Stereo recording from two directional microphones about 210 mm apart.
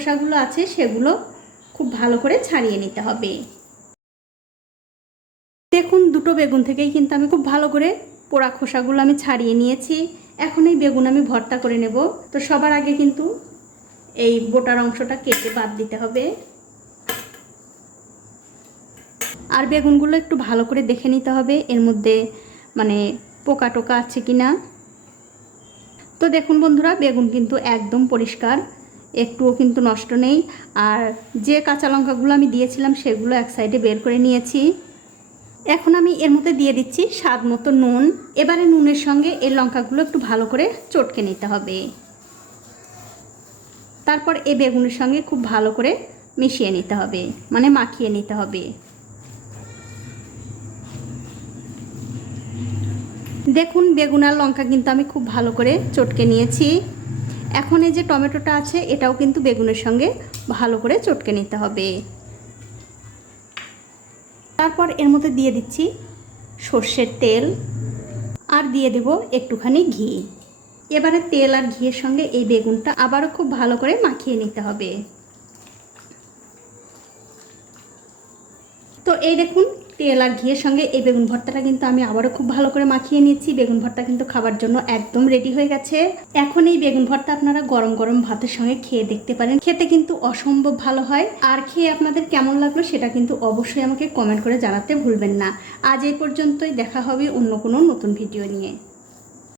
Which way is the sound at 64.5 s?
30° right (ahead or behind).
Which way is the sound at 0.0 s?
40° right (ahead or behind).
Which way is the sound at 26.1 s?
45° right (ahead or behind).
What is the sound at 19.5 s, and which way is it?
Speech, 40° right (ahead or behind).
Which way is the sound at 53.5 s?
40° right (ahead or behind).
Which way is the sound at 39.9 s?
45° right (ahead or behind).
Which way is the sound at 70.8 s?
45° right (ahead or behind).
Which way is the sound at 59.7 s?
45° right (ahead or behind).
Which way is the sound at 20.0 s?
40° right (ahead or behind).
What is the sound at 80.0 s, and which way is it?
A woman's voice, 40° right (ahead or behind).